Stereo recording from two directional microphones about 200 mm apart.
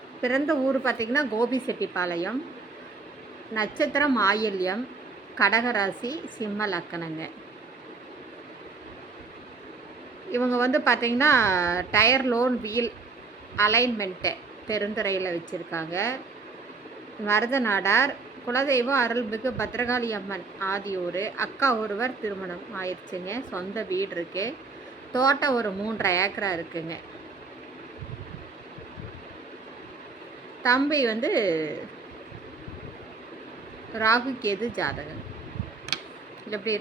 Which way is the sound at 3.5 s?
20° left (ahead or behind).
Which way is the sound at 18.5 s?
15° left (ahead or behind).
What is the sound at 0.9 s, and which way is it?
A woman's voice, 15° left (ahead or behind).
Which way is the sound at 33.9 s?
15° left (ahead or behind).